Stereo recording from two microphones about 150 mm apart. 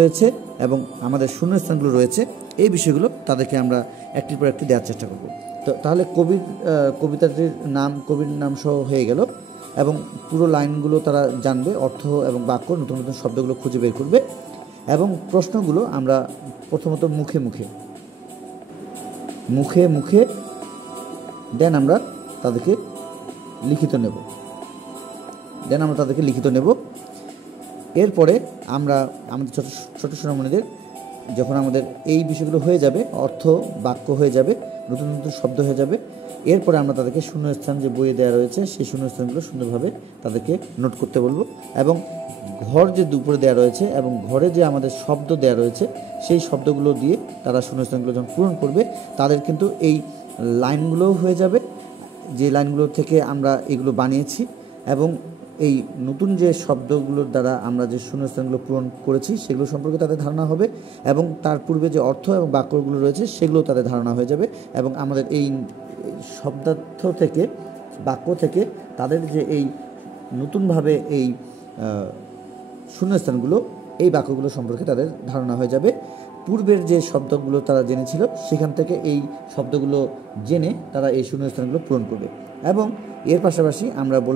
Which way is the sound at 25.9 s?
30° right (ahead or behind).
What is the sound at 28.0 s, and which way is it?
A man's voice, 35° right (ahead or behind).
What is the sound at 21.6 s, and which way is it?
A man's voice, 30° right (ahead or behind).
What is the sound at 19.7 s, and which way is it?
Speech, 30° right (ahead or behind).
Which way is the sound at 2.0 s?
90° right.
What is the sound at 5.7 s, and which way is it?
A man's voice, 35° right (ahead or behind).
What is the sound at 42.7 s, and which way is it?
A man's voice, 45° right (ahead or behind).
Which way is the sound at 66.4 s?
20° right (ahead or behind).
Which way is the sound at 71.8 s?
35° right (ahead or behind).